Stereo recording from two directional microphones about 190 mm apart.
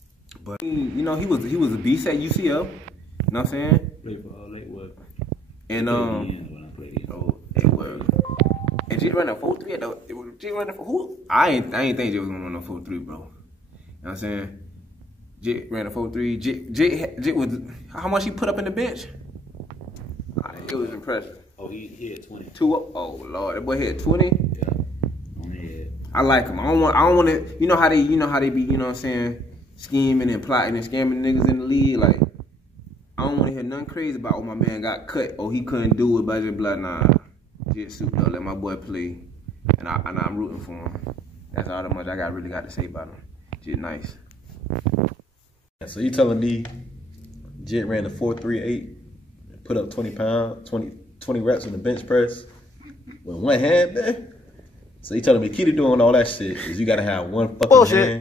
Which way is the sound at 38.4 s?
Centre (ahead or behind).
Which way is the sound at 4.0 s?
35° left (ahead or behind).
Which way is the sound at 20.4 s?
15° left (ahead or behind).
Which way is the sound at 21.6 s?
40° left (ahead or behind).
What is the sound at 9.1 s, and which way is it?
Speech, 15° left (ahead or behind).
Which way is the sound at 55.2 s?
5° left (ahead or behind).